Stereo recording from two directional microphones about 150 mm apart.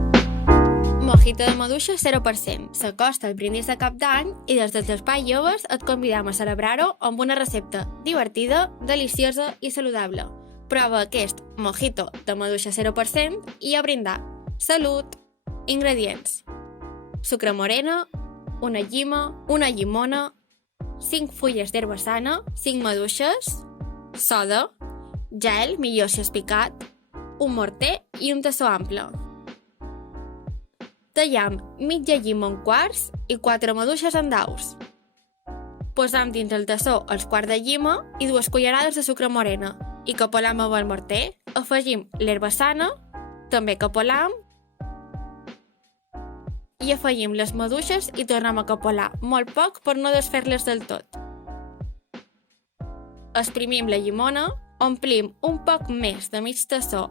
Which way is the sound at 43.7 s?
90° left.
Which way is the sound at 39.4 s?
Centre (ahead or behind).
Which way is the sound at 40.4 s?
90° left.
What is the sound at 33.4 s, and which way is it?
Speech, 90° left.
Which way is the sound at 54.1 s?
85° left.